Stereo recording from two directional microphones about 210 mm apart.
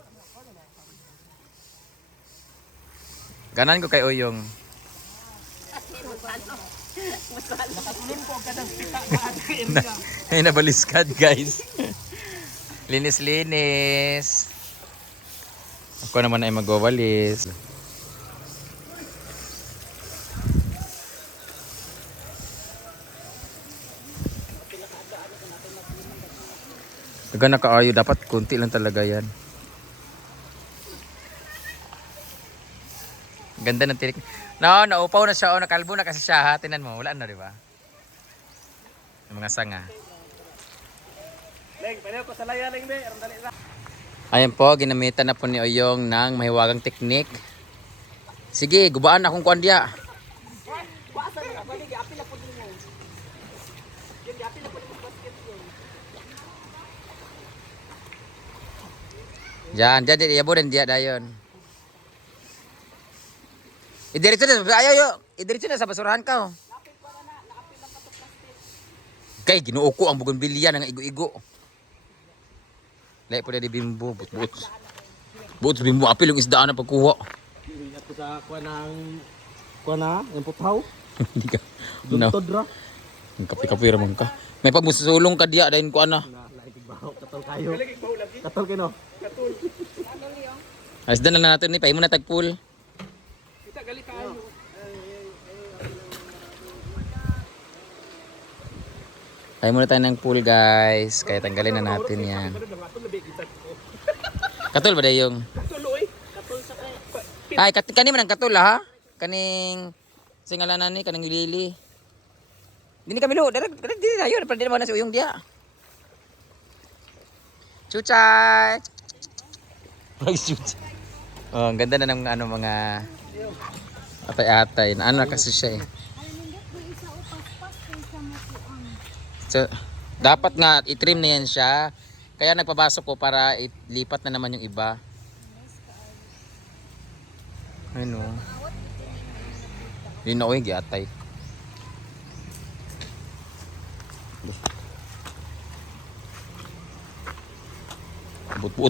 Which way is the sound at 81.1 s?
25° left (ahead or behind).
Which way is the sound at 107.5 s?
20° left (ahead or behind).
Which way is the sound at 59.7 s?
15° left (ahead or behind).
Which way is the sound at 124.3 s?
25° left (ahead or behind).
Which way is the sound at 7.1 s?
20° left (ahead or behind).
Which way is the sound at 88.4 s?
15° right (ahead or behind).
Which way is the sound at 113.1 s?
10° left (ahead or behind).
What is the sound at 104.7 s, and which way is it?
Speech, 25° left (ahead or behind).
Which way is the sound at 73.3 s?
15° left (ahead or behind).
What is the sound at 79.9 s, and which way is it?
Speech, 20° right (ahead or behind).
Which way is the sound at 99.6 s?
30° left (ahead or behind).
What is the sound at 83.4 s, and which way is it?
Speech, 30° left (ahead or behind).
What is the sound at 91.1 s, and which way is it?
Speech, 30° left (ahead or behind).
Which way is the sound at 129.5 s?
25° left (ahead or behind).